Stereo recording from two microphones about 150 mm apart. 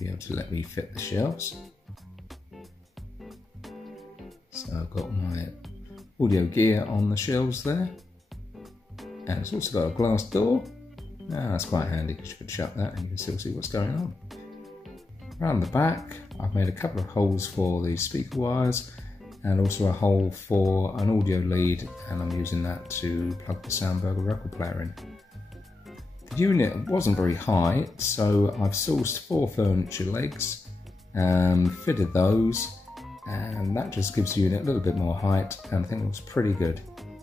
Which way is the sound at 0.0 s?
20° left (ahead or behind).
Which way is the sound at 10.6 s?
Centre (ahead or behind).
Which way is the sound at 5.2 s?
20° left (ahead or behind).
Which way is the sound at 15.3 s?
20° left (ahead or behind).